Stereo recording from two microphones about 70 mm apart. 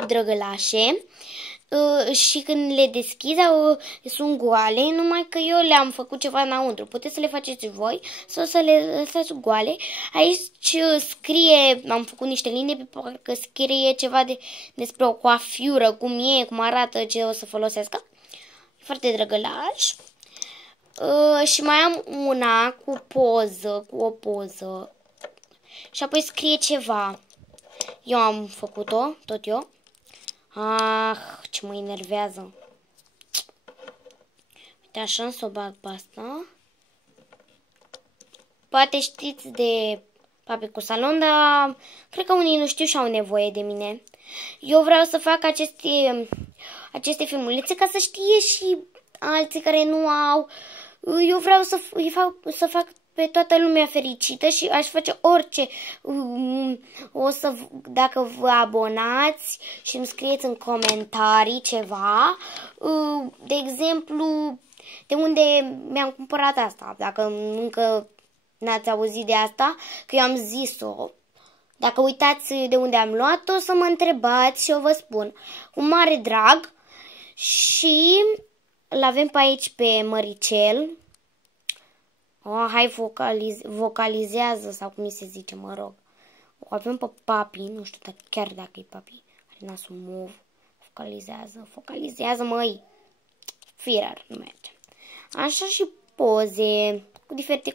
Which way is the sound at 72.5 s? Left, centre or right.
Right.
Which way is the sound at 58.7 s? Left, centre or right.
Right.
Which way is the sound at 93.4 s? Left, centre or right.
Right.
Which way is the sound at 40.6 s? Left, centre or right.
Centre.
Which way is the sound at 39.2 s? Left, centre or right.
Centre.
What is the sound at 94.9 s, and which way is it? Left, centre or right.
A woman's voice, right.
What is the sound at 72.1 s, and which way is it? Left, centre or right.
Speech, right.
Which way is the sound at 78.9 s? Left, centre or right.
Right.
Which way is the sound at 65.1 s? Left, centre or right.
Right.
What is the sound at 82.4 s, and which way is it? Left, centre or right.
A woman's voice, right.